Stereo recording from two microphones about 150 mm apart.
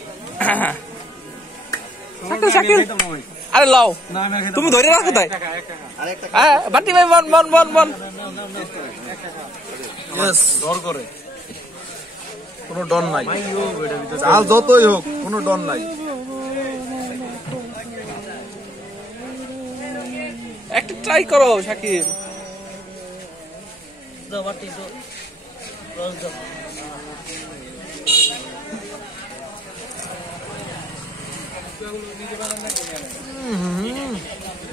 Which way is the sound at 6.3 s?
Centre (ahead or behind).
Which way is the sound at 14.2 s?
15° right (ahead or behind).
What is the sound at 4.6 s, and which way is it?
Speech, 20° left (ahead or behind).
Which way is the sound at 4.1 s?
30° left (ahead or behind).